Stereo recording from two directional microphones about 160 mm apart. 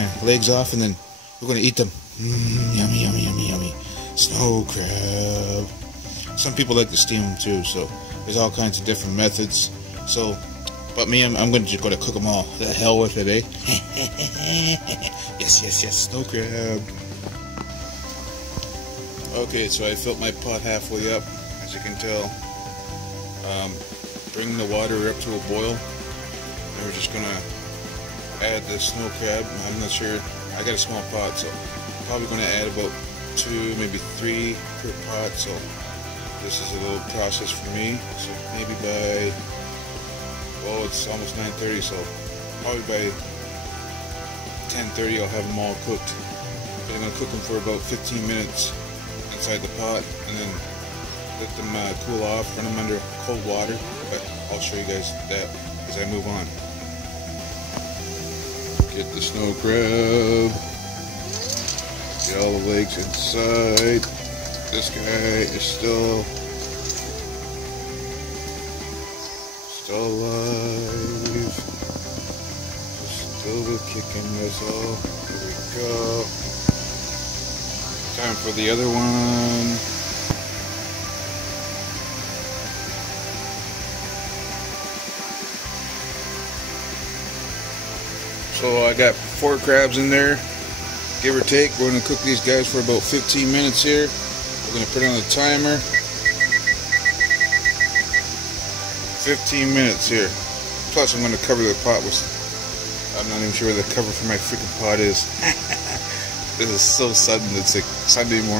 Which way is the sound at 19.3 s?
50° left (ahead or behind).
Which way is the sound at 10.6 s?
30° left (ahead or behind).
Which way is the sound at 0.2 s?
45° left (ahead or behind).